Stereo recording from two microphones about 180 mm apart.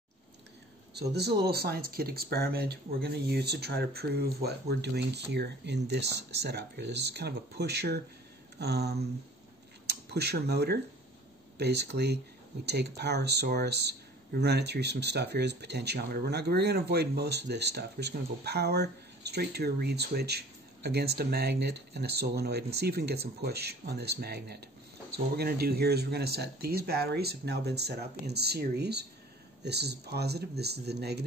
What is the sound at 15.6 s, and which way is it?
Speech, 65° right (ahead or behind).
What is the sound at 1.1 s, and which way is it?
Speech, 65° right (ahead or behind).